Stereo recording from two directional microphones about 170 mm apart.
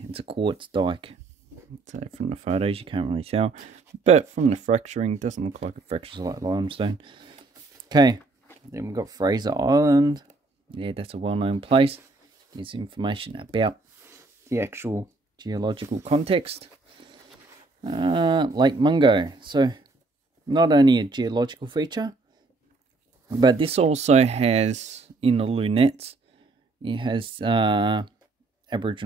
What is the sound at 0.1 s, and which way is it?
Speech, 35° right (ahead or behind).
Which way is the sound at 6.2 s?
20° right (ahead or behind).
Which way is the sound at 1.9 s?
45° right (ahead or behind).